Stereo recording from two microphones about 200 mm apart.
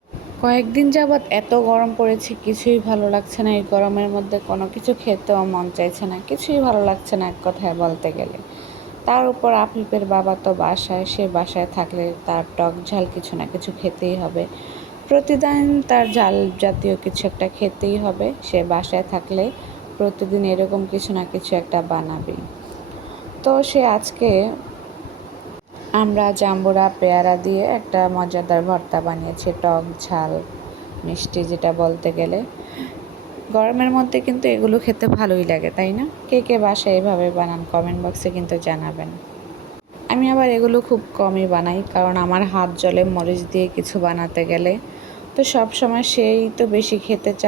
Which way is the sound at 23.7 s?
30° right (ahead or behind).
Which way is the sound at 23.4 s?
30° right (ahead or behind).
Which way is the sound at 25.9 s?
35° right (ahead or behind).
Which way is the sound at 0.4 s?
50° right (ahead or behind).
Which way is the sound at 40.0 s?
40° right (ahead or behind).